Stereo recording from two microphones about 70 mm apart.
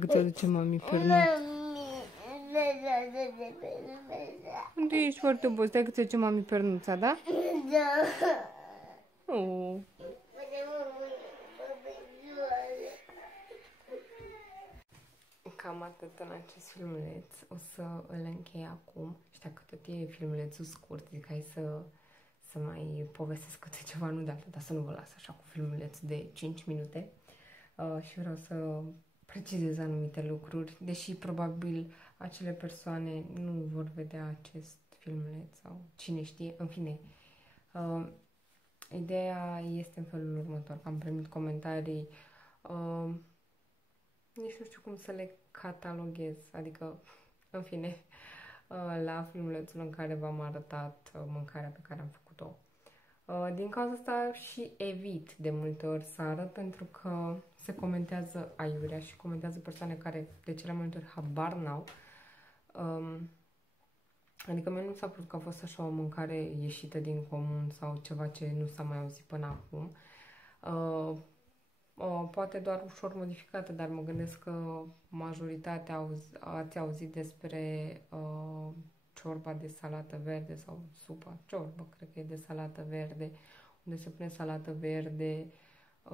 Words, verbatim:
Gıdadı mami pernut. Tu ești foarte obosit, că ți-aduce mami pernuța, da? Da. Oh. Cam atât în acest filmuleț. O să îl închei acum. Și dacă tot e filmulețul scurt, zic hai să, să mai povestesc câte ceva, nu de atât, dar să nu vă las așa cu filmuleț de cinci minute. Uh, și vreau să precizez anumite lucruri, deși probabil acele persoane nu vor vedea acest filmuleț sau cine știe, în fine. Uh, ideea este în felul următor, că am primit comentarii, uh, nici nu știu cum să le cataloghez, adică, în fine, uh, la filmulețul în care v-am arătat uh, mâncarea pe care am făcut-o. Uh, din cauza asta și evit de multe ori să arăt, pentru că se comentează aiurea și comentează persoane care de cele mai multe ori habar n-au. Um, adică mie nu s-a părut că a fost așa o mâncare ieșită din comun sau ceva ce nu s-a mai auzit până acum. Uh, uh, poate doar ușor modificată, dar mă gândesc că majoritatea auzi, ați auzit despre uh, ciorba de salată verde sau supa, ciorbă, cred că e de salată verde, unde se pune salată verde,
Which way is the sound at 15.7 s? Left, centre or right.
Left.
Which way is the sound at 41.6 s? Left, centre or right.
Centre.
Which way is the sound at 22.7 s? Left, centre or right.
Left.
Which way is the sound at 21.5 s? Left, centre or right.
Centre.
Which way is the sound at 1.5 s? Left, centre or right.
Centre.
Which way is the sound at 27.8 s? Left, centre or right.
Left.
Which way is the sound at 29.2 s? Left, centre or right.
Centre.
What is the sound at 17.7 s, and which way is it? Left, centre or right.
Speech, centre.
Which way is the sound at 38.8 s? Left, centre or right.
Left.